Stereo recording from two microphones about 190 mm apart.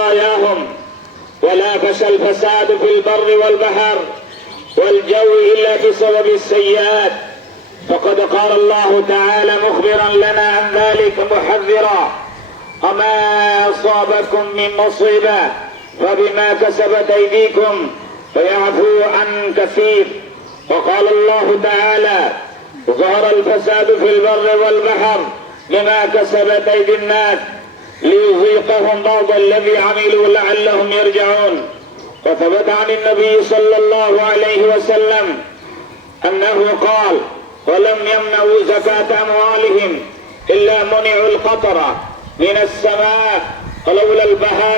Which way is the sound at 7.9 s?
40° left (ahead or behind).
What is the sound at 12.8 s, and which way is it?
A man's voice, 40° left (ahead or behind).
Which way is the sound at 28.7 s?
40° left (ahead or behind).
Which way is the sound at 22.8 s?
40° left (ahead or behind).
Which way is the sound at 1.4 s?
35° left (ahead or behind).